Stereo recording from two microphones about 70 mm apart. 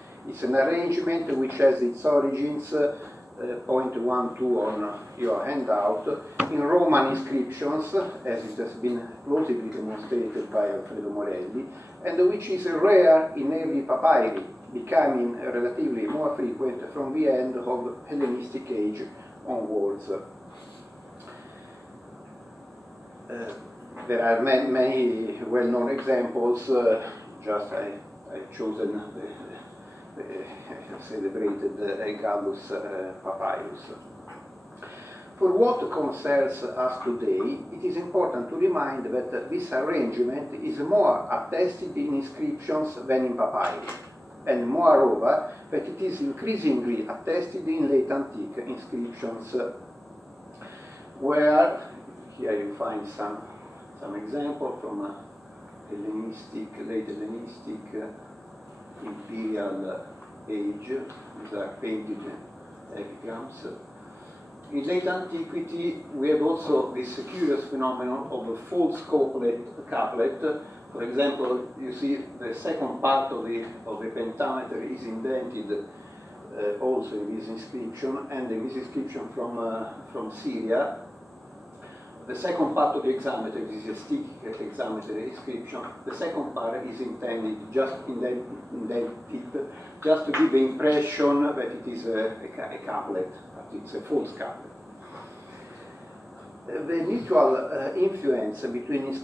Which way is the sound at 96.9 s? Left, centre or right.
Right.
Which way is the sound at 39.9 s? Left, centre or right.
Right.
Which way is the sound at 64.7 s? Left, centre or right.
Right.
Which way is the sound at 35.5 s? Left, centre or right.
Right.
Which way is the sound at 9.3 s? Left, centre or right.
Right.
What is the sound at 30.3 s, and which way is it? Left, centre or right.
A man's voice, right.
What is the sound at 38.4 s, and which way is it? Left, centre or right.
Speech, right.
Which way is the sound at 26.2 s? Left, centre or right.
Centre.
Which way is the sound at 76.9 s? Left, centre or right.
Right.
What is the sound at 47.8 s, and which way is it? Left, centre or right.
Speech, right.